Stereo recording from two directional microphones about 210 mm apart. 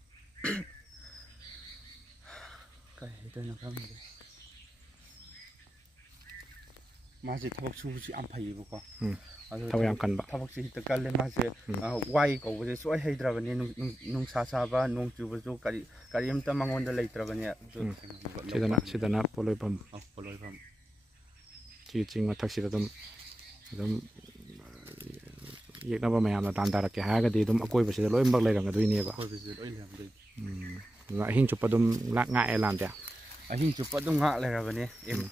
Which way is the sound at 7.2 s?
45° right (ahead or behind).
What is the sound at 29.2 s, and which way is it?
Speech, 20° right (ahead or behind).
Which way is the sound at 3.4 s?
10° right (ahead or behind).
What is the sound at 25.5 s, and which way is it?
Speech, 5° right (ahead or behind).